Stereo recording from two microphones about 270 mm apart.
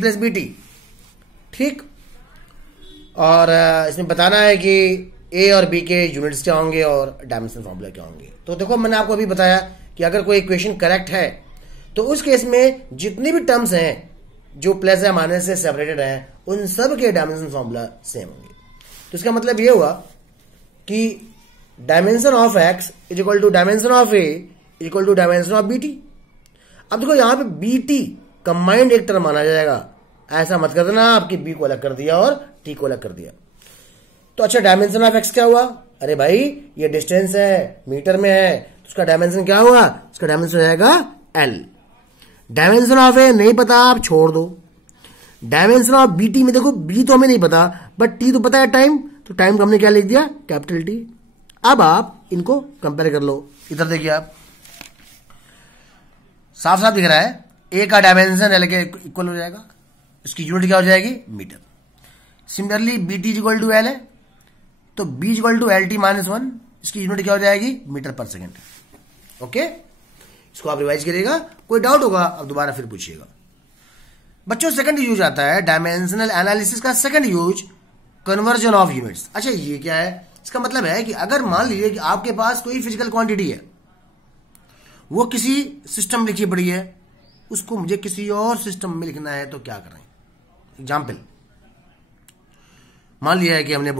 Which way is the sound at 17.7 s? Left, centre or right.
Centre.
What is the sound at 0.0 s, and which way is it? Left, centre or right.
Speech, centre.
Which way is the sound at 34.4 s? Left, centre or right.
Centre.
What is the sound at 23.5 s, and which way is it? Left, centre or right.
A man's voice, centre.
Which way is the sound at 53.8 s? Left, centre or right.
Centre.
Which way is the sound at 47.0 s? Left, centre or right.
Centre.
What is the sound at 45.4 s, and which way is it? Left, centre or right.
A man's voice, centre.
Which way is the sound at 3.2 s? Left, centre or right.
Centre.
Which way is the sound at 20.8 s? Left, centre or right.
Centre.